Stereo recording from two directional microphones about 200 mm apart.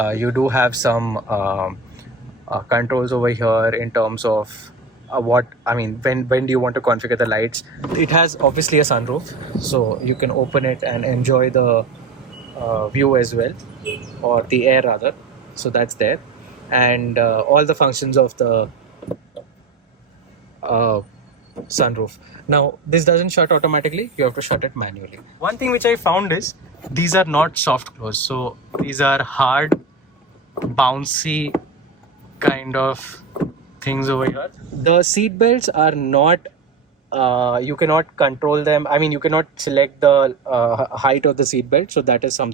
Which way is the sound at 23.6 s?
35° right (ahead or behind).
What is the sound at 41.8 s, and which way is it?
Speech, 40° right (ahead or behind).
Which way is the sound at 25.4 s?
10° left (ahead or behind).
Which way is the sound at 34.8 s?
35° right (ahead or behind).